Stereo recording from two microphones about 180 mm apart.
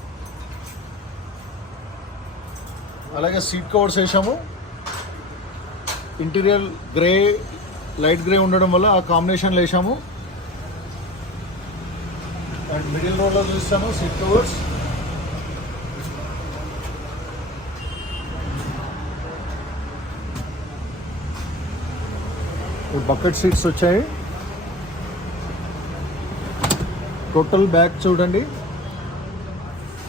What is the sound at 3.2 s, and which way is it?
Speech, 30° left (ahead or behind).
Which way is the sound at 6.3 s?
30° left (ahead or behind).